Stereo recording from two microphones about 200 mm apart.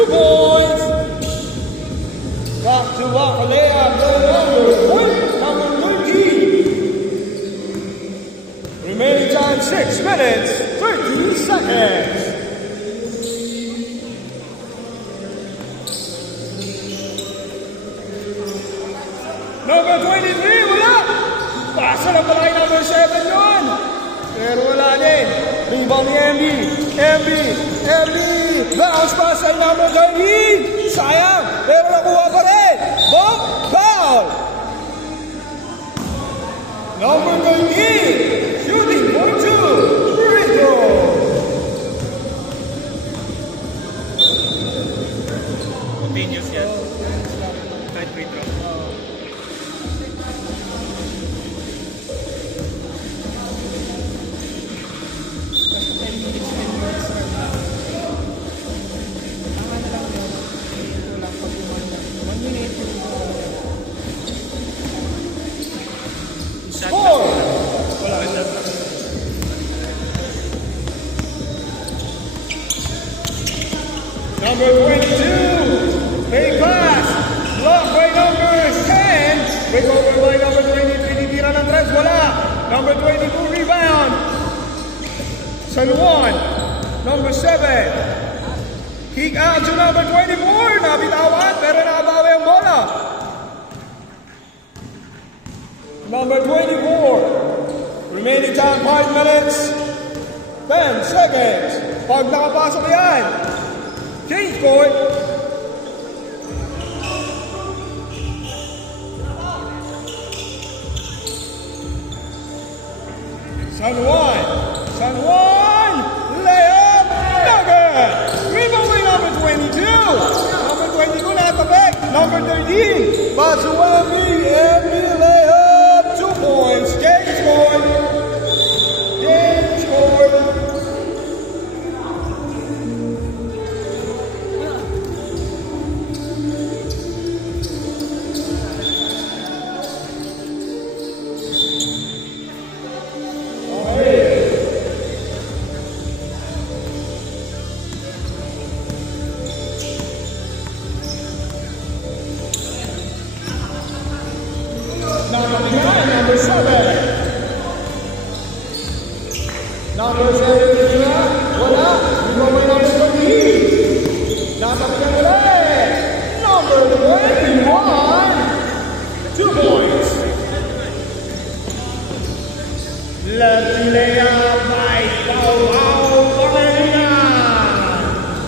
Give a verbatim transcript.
boys. Gaat de wagen leer de number twenty. Remaining time six minutes, thirty seconds. Number twenty-three, wala. Pasa na pala yung number seven yun. Pero wala din. Rebound ni M B. M B. M B. Bounce pass ay number thirteen. Sayang. Pero nakuha pa rin. Bump. Foul. Number thirteen. Shooting for two. Free throw. Continuous yan. Third free throw. Score! Wala rin siya. Number twenty-two, fake pass, blocked by number ten, recovered by number twenty-three, titira ng tres, wala. Number twenty-two, rebound. San Juan, number seven, kick out to number twenty-four, nabitawan, pero nakabawi ang bola. Number twenty-four, remaining time five minutes, ten seconds. Pag nakapasok yan, change court. San Juan, San Juan, layup, nugget. Rebound by number twenty-two. Number twenty-two natabek. Number thirteen, Basuami, M B layup. Points, game scored. Game scored. Number seven. Number seven, wala. Number thirteen. Natabigan ulit. Number twenty-one. Two points. Let's lay out by Pau Pau Pangilinan.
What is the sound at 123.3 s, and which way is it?
Music, 25° right (ahead or behind).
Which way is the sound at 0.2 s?
30° right (ahead or behind).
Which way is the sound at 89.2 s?
55° left (ahead or behind).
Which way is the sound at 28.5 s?
25° right (ahead or behind).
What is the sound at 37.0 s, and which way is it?
A man's voice, 35° right (ahead or behind).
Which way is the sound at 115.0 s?
40° left (ahead or behind).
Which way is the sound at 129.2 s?
45° right (ahead or behind).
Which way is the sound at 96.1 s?
30° left (ahead or behind).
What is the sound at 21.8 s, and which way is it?
Music, 45° left (ahead or behind).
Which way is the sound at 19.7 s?
45° left (ahead or behind).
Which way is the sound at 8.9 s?
30° right (ahead or behind).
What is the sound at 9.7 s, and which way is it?
Music, centre (ahead or behind).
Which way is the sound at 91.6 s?
60° left (ahead or behind).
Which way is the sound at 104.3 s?
50° left (ahead or behind).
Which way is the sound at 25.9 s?
15° left (ahead or behind).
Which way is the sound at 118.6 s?
40° left (ahead or behind).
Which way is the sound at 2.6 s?
30° right (ahead or behind).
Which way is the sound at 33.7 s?
35° right (ahead or behind).